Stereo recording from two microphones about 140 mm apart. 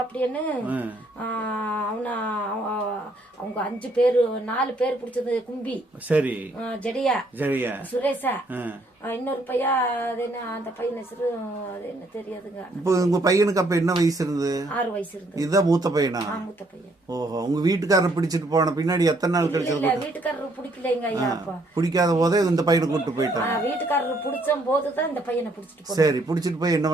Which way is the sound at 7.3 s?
15° right (ahead or behind).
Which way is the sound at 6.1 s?
10° right (ahead or behind).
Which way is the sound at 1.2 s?
10° left (ahead or behind).